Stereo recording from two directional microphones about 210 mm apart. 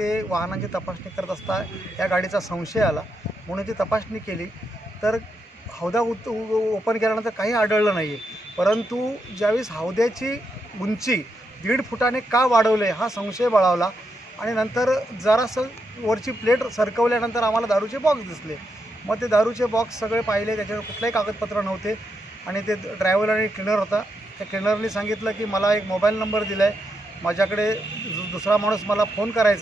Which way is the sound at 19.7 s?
15° left (ahead or behind).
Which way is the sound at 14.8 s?
Centre (ahead or behind).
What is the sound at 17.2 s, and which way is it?
Speech, 15° left (ahead or behind).